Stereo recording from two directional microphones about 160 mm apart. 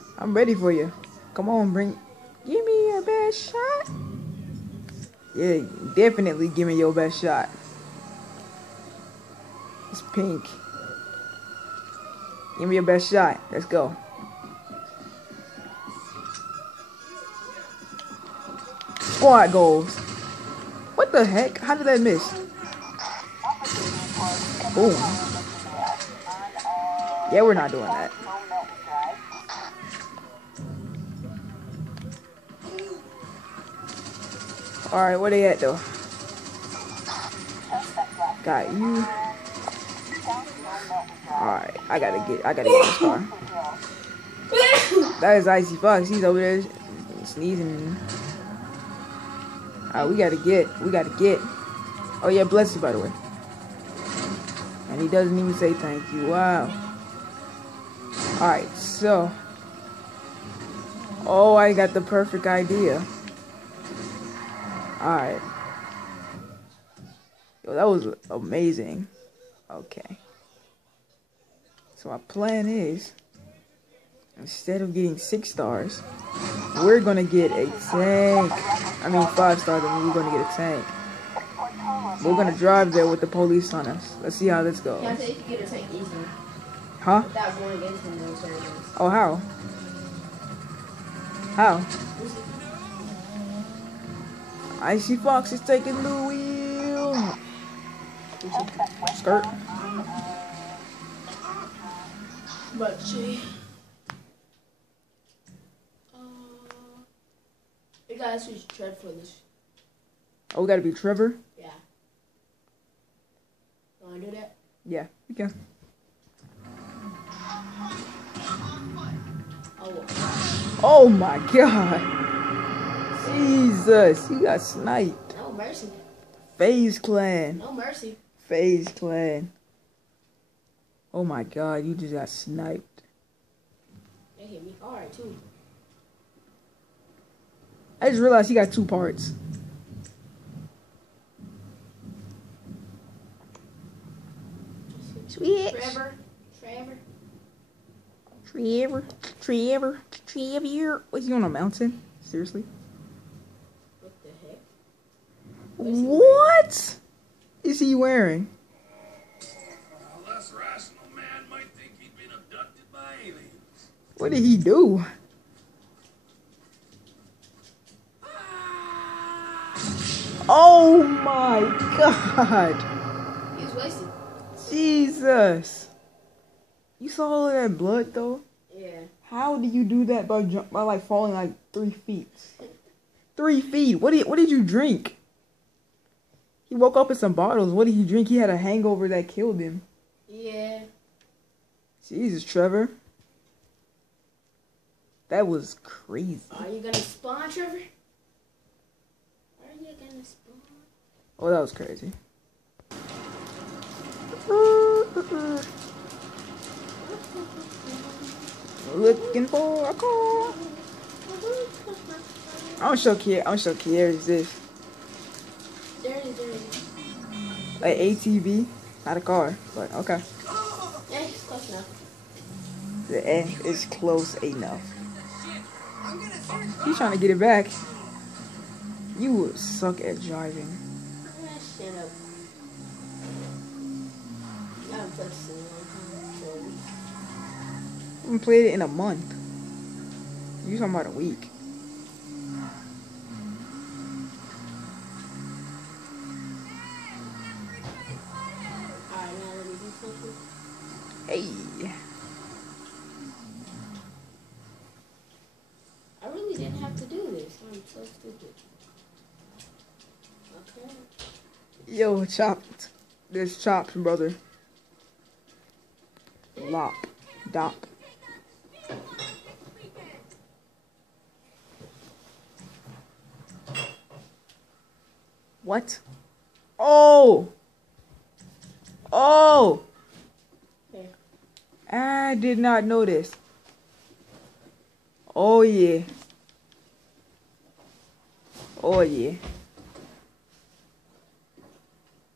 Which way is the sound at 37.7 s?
Centre (ahead or behind).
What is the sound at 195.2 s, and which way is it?
Speech, 5° left (ahead or behind).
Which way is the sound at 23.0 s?
5° left (ahead or behind).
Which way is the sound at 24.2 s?
20° right (ahead or behind).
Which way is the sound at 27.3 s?
5° left (ahead or behind).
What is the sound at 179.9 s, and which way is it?
Speech, 20° left (ahead or behind).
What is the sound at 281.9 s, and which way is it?
Speech, 10° left (ahead or behind).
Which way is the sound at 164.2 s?
5° left (ahead or behind).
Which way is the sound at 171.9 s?
15° left (ahead or behind).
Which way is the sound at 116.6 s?
30° right (ahead or behind).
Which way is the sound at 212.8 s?
10° left (ahead or behind).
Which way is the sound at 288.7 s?
5° left (ahead or behind).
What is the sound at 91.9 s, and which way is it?
Music, 35° right (ahead or behind).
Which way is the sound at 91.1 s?
30° right (ahead or behind).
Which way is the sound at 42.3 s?
5° left (ahead or behind).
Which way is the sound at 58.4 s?
5° left (ahead or behind).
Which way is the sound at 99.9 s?
30° right (ahead or behind).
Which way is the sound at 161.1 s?
30° right (ahead or behind).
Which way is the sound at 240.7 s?
5° left (ahead or behind).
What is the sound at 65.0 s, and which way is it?
Speech, centre (ahead or behind).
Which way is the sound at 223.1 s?
5° left (ahead or behind).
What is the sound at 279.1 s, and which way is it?
Speech, 10° left (ahead or behind).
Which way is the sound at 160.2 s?
30° right (ahead or behind).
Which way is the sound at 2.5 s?
5° left (ahead or behind).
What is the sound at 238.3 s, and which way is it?
Speech, 5° left (ahead or behind).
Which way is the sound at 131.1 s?
Centre (ahead or behind).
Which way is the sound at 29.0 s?
5° left (ahead or behind).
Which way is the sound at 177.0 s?
10° left (ahead or behind).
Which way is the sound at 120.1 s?
30° right (ahead or behind).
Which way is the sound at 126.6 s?
5° left (ahead or behind).